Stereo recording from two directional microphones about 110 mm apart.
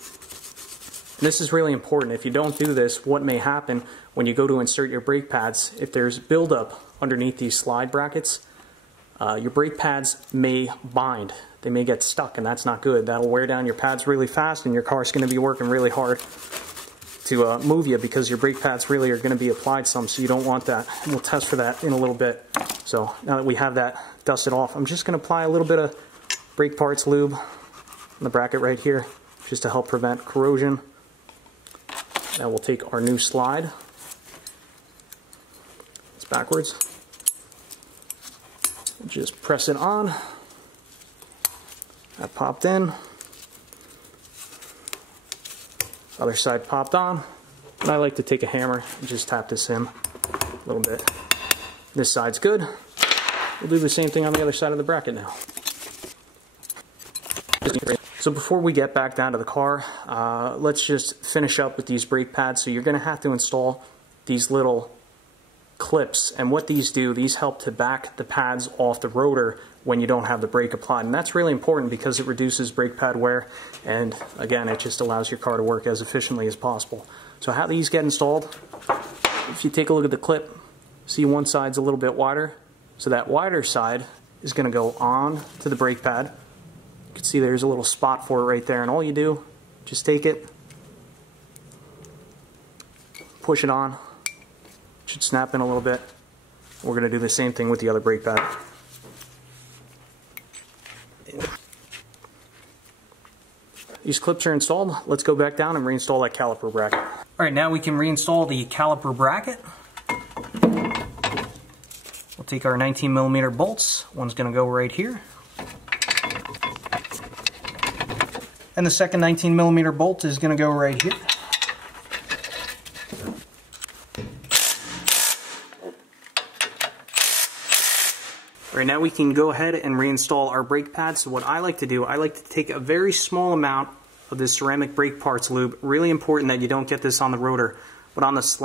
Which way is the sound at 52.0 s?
45° right (ahead or behind).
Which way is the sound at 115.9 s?
5° left (ahead or behind).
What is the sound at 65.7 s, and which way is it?
Speech, 45° right (ahead or behind).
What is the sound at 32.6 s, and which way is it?
Speech, 50° right (ahead or behind).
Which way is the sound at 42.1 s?
40° right (ahead or behind).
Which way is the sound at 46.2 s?
40° right (ahead or behind).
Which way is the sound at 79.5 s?
45° right (ahead or behind).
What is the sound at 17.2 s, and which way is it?
Speech, 40° right (ahead or behind).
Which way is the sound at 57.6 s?
45° right (ahead or behind).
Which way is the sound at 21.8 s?
45° right (ahead or behind).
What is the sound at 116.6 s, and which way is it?
Ratchet, centre (ahead or behind).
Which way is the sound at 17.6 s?
40° right (ahead or behind).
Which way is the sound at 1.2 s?
45° right (ahead or behind).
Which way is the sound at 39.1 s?
50° right (ahead or behind).